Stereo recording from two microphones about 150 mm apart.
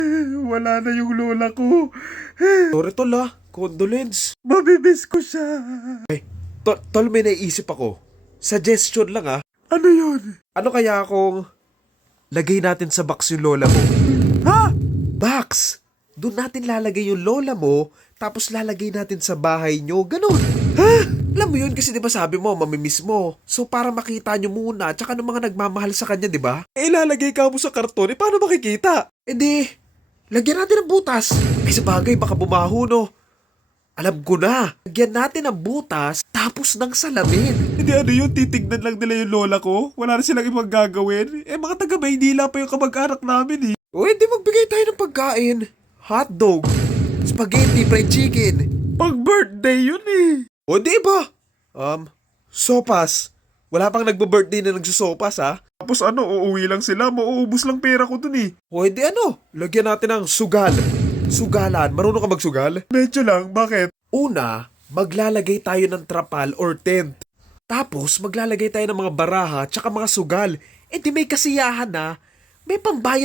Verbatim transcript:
Wala na yung lola ko. Sorry tol ah, condolence. Mabimiss ko siya. Ay, tol, tol may naisip ako. Suggestion lang ah. Ano yun? Ano kaya kung lagay natin sa box yung lola mo? Ha? Box! Doon natin lalagay yung lola mo, tapos lalagay natin sa bahay nyo. Ganun. Ha? Alam mo yun kasi diba sabi mo, mamimiss mo. So para makita nyo muna, tsaka ng mga nagmamahal sa kanya, diba? Eh lalagay ka mo sa karton, eh paano makikita? Eh di, lagyan natin ng butas. Ay sa bagay, baka bumaho no. Alam ko na. Lagyan natin ng butas, tapos ng salamin. Hindi ano yun, titignan lang nila yung lola ko? Wala na silang ibang gagawin? Eh mga taga Maynila pa yung kamag-anak namin eh. O hindi magbigay tayo ng pagkain. Hotdog, spaghetti, fried chicken. Pag birthday yun eh. O di ba? Um, sopas. Wala pang nagbo-birthday na nagsusopas ha? Tapos ano, uuwi lang sila, mauubos lang pera ko dun eh. O di ano, lagyan natin ng sugal. Sugalan, marunong ka magsugal? Medyo lang, bakit? Una, maglalagay tayo ng trapal or tent. Tapos, maglalagay tayo ng mga baraha tsaka mga sugal. Eh di may kasiyahan na, may pambayad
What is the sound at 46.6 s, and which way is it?
Music, 90° right.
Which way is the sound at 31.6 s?
5° right (ahead or behind).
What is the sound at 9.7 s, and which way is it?
Speech, 15° left (ahead or behind).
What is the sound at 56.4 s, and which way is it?
Speech, 15° left (ahead or behind).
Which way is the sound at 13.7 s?
90° right.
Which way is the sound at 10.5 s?
Centre (ahead or behind).